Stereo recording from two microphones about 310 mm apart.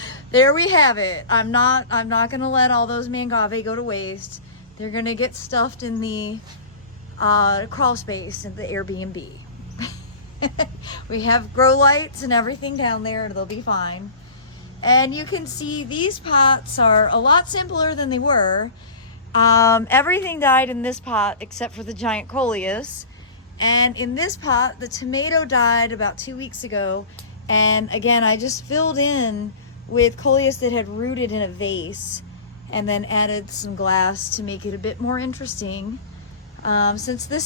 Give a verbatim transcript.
there we have it. I'm not, I'm not going to let all those mangave go to waste. They're going to get stuffed in the uh, crawl space in the Airbnb. We have grow lights and everything down there. They'll be fine. And you can see these pots are a lot simpler than they were. Um, everything died in this pot except for the giant coleus. And in this pot, the tomato died about two weeks ago. And again, I just filled in with coleus that had rooted in a vase and then added some glass to make it a bit more interesting. Um, since this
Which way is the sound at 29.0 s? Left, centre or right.
Left.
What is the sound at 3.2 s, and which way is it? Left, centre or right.
A woman's voice, centre.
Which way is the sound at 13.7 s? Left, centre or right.
Centre.